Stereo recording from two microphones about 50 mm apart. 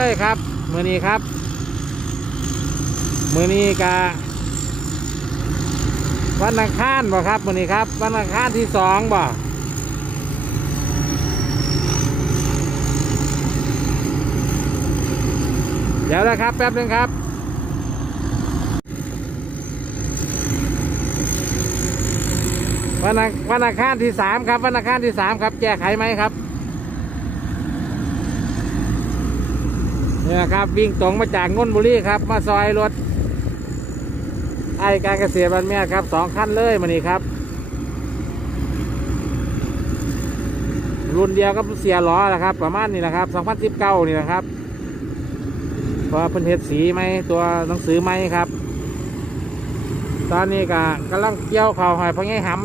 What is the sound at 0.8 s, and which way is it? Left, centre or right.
Speech, right.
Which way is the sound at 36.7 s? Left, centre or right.
Right.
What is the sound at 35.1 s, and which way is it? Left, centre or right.
Speech, right.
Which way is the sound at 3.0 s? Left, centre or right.
Centre.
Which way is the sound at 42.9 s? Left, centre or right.
Right.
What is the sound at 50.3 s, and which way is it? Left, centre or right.
Speech, right.